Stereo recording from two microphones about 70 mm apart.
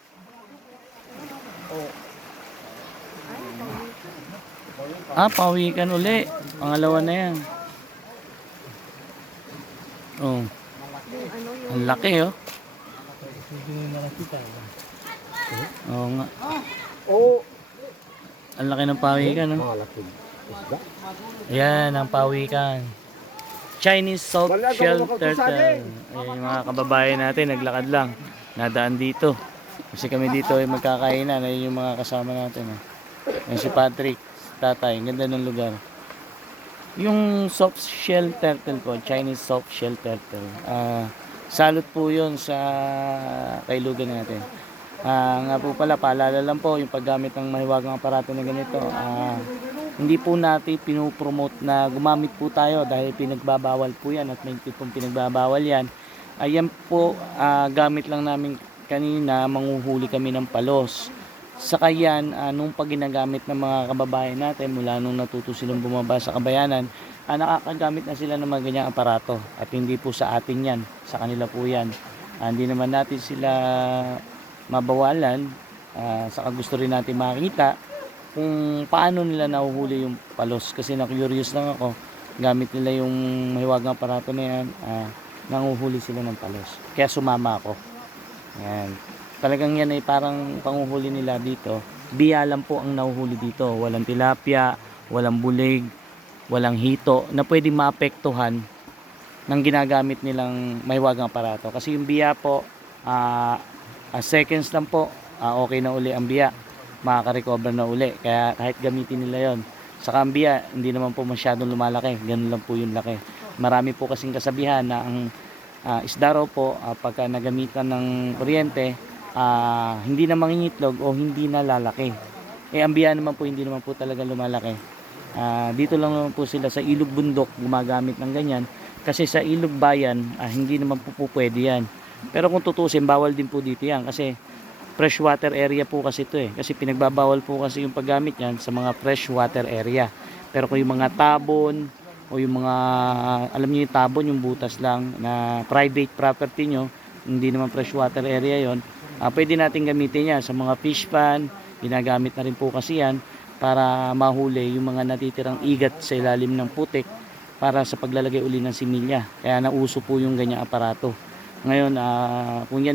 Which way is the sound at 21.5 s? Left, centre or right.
Centre.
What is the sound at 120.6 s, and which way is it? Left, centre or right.
Speech, right.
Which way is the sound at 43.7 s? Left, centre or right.
Centre.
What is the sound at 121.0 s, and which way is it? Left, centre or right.
Speech, right.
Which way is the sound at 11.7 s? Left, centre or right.
Centre.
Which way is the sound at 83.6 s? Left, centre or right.
Centre.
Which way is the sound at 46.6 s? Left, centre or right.
Right.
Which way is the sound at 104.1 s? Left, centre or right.
Centre.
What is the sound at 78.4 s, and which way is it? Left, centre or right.
Speech, centre.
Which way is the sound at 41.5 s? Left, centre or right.
Centre.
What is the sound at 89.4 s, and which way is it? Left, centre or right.
Speech, centre.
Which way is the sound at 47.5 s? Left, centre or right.
Right.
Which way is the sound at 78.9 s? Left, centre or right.
Centre.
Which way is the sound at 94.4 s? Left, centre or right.
Right.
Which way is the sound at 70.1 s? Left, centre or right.
Centre.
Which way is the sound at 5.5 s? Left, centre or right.
Centre.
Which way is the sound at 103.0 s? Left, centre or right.
Right.